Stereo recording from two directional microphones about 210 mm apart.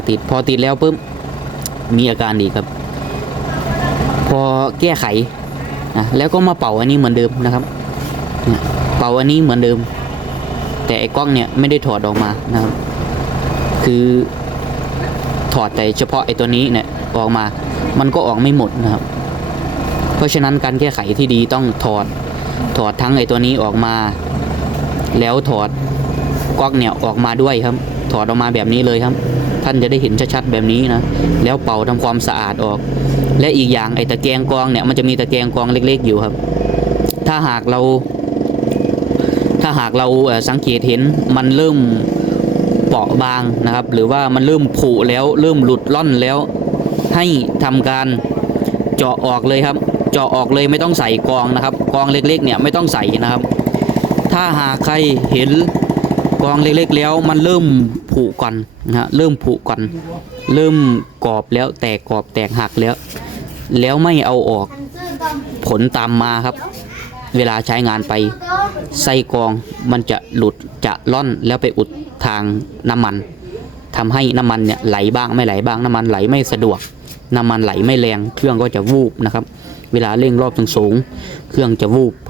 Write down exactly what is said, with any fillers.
ติดพอติดแล้วปุ๊บมีอาการดีครับพอแก้ไขนะแล้วก็มาเป่าอันนี้เหมือนเดิมนะครับเป่าอันนี้เหมือนเดิมแต่ไอ้ก๊อกเนี่ยไม่ได้ถอดออกมานะครับคือถอดแต่เฉพาะไอ้ตัวนี้เนี่ยออกมามันก็ออกไม่หมดนะครับเพราะฉะนั้นการแก้ไขที่ดีต้องถอดถอดทั้งไอ้ตัวนี้ออกมาแล้วถอดก๊อกเนี่ยออกมาด้วยครับถอดออกมาแบบนี้เลยครับท่านจะได้เห็นชัดๆแบบนี้นะแล้วเป่าทำความสะอาดออกและอีกอย่างไอ้ตะแกรงกรองเนี่ยมันจะมีตะแกรงกรองเล็กๆอยู่ครับถ้าหากเราถ้าหากเราสังเกตเห็นมันเริ่มเปราะบางนะครับหรือว่ามันเริ่มผุแล้วเริ่มหลุดล่อนแล้วให้ทำการเจาะออกเลยครับเจาะออกเลยไม่ต้องใส่กรองนะครับกรองเล็กๆเนี่ยไม่ต้องใส่นะครับถ้าหากใครเห็นกรองเล็กๆแล้วมันเริ่มผุก่อนนะฮะเริ่มผุก่อนเริ่มกรอบแล้วแตกกรอบแตกหักแล้วแล้วไม่เอาออกผลตามมาครับเวลาใช้งานไปไส้กรองมันจะหลุดจะล่อนแล้วไปอุดทางน้ำมันทำให้น้ำมันเนี่ยไหลบ้างไม่ไหลบ้างน้ำมันไหลไม่สะดวกน้ำมันไหลไม่แรงเครื่องก็จะวูบนะครับเวลาเร่งรอบสูงๆเครื่องจะวูบ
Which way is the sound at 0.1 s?
20° right (ahead or behind).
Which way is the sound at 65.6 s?
25° right (ahead or behind).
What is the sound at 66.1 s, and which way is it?
Speech, 25° right (ahead or behind).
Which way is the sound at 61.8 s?
30° right (ahead or behind).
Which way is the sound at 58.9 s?
30° right (ahead or behind).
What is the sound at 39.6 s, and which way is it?
Speech, 30° right (ahead or behind).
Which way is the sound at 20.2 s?
20° right (ahead or behind).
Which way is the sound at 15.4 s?
25° right (ahead or behind).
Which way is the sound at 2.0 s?
25° right (ahead or behind).